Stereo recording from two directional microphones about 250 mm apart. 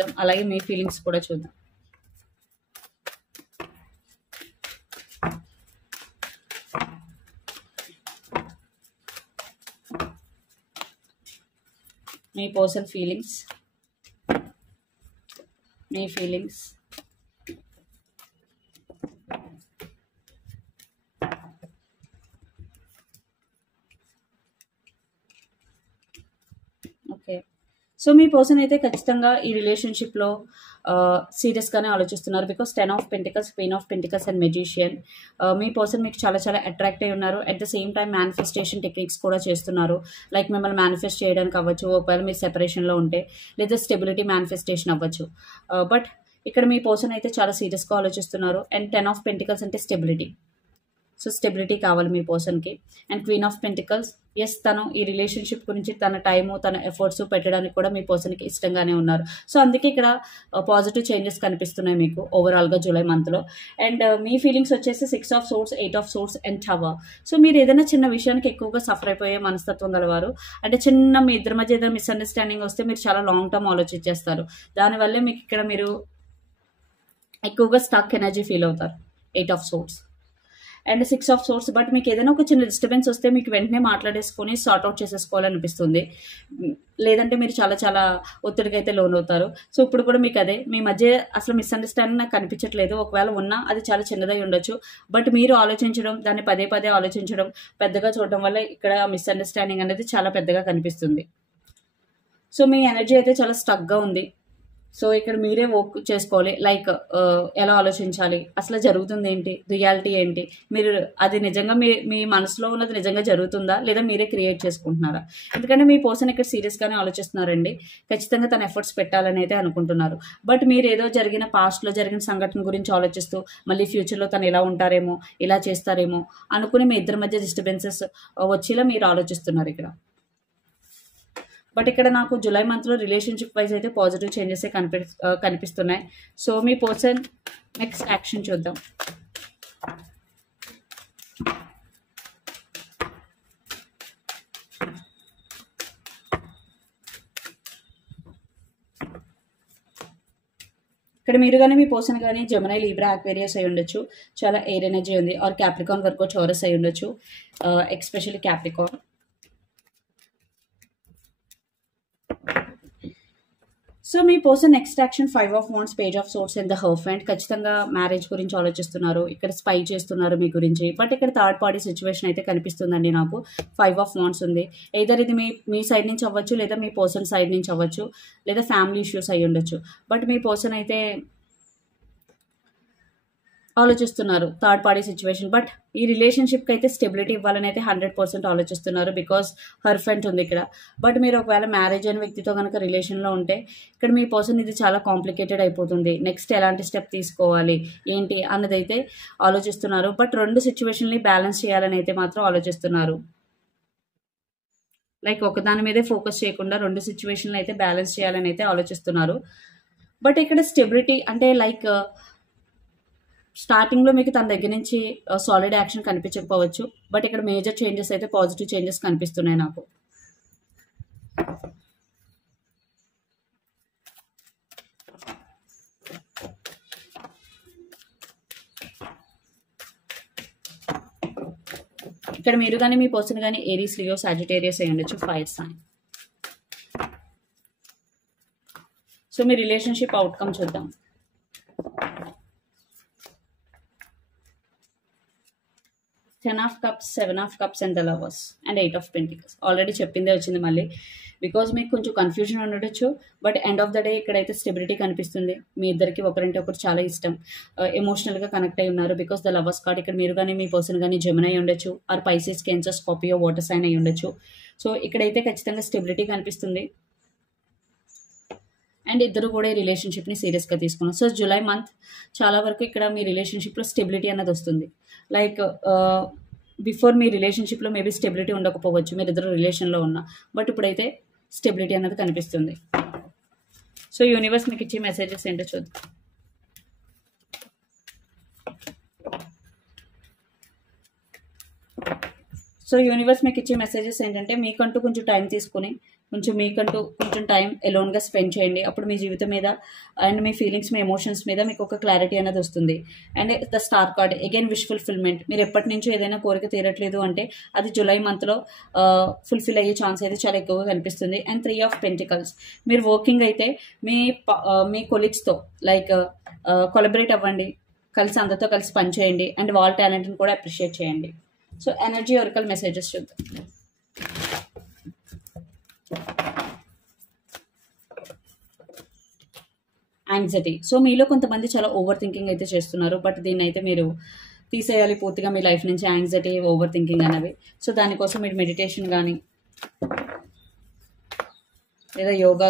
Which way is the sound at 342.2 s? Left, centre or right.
Centre.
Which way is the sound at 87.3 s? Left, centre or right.
Centre.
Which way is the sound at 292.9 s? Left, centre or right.
Centre.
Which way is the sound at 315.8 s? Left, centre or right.
Centre.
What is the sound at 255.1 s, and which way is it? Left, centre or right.
Speech, centre.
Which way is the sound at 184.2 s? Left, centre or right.
Centre.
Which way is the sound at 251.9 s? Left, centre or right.
Centre.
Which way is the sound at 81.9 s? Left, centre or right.
Centre.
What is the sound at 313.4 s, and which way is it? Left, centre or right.
Speech, centre.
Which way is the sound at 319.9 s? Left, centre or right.
Centre.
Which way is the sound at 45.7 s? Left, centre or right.
Centre.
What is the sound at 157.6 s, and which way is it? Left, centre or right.
A woman's voice, centre.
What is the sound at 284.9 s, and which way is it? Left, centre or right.
A woman's voice, centre.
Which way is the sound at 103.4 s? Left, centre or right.
Centre.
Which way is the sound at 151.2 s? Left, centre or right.
Centre.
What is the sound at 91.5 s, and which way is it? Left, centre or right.
Speech, centre.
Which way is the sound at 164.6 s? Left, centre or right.
Centre.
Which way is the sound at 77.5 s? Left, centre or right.
Centre.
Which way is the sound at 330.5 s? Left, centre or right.
Left.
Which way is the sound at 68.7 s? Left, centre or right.
Centre.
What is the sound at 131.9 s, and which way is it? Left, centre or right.
Speech, centre.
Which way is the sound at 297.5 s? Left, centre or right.
Centre.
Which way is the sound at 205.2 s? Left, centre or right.
Centre.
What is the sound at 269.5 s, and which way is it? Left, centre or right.
Speech, centre.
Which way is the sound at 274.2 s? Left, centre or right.
Centre.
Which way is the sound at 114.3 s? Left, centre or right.
Centre.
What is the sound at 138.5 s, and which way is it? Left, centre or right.
A woman's voice, centre.